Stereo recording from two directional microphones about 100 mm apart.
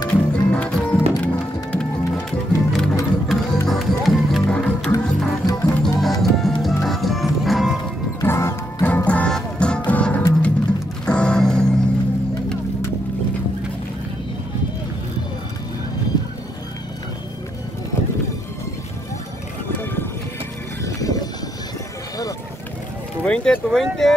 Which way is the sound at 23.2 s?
10° left (ahead or behind).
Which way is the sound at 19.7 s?
20° left (ahead or behind).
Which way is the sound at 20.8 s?
35° left (ahead or behind).